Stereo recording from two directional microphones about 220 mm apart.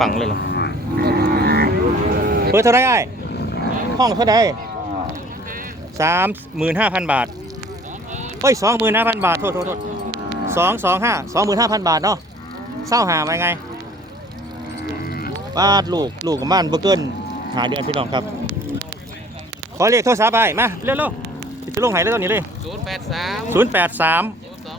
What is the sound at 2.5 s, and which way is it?
Speech, 10° right (ahead or behind).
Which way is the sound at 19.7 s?
15° right (ahead or behind).